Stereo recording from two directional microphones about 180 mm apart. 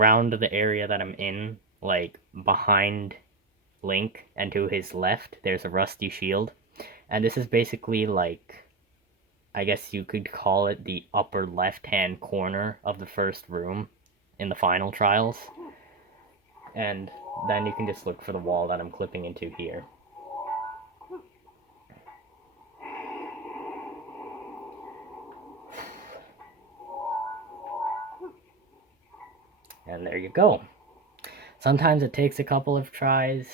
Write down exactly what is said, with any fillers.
around the area that I'm in, like behind Link and to his left, there's a rusty shield. And this is basically like, I guess you could call it the upper left-hand corner of the first room in the final trials. And then you can just look for the wall that I'm clipping into here. And there you go. Sometimes it takes a couple of tries.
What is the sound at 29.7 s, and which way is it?
Speech, 60° right (ahead or behind).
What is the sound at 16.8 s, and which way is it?
Speech, 55° right (ahead or behind).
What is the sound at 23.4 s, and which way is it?
Radio, 10° left (ahead or behind).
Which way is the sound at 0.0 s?
50° right (ahead or behind).